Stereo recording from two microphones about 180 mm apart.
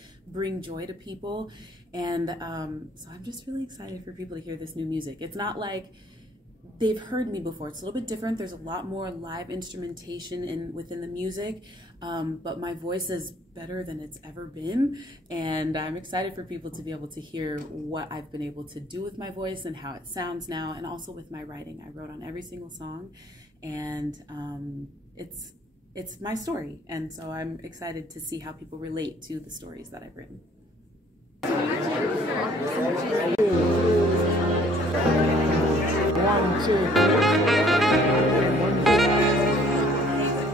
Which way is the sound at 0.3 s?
25° right (ahead or behind).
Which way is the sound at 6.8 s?
25° right (ahead or behind).